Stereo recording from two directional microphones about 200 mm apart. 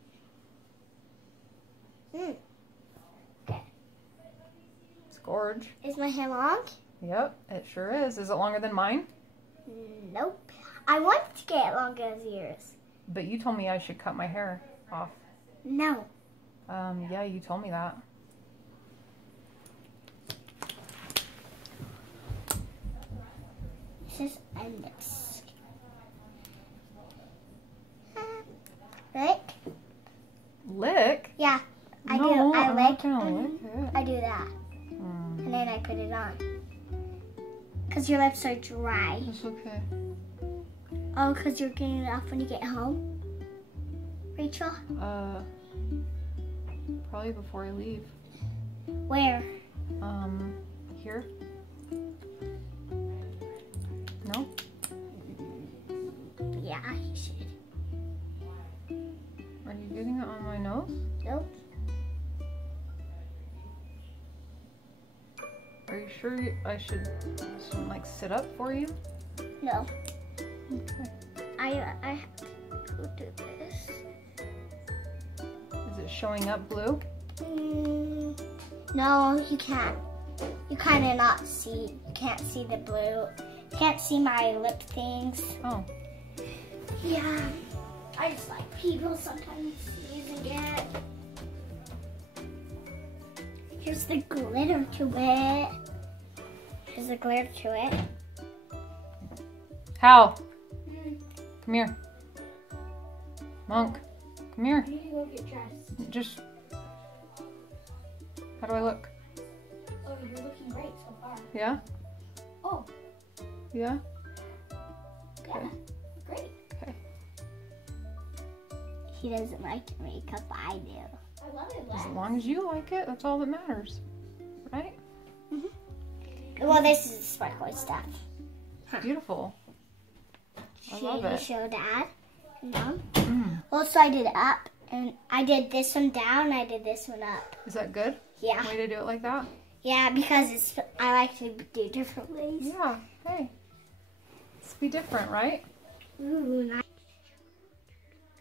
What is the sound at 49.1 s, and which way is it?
Speech, 25° right (ahead or behind).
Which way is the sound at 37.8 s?
10° right (ahead or behind).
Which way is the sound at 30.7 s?
10° left (ahead or behind).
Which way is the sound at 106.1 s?
Centre (ahead or behind).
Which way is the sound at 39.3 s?
5° left (ahead or behind).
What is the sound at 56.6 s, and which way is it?
Music, 5° right (ahead or behind).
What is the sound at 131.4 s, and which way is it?
A child's voice, 35° right (ahead or behind).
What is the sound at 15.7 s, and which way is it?
A woman's voice, 10° right (ahead or behind).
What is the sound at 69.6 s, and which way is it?
A child's voice, 20° right (ahead or behind).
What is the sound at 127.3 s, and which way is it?
Speech, 25° right (ahead or behind).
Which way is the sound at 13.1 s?
10° left (ahead or behind).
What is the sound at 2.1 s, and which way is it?
Babbling, 15° right (ahead or behind).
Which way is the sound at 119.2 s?
Centre (ahead or behind).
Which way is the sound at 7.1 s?
15° left (ahead or behind).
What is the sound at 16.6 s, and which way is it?
A woman's voice, 15° left (ahead or behind).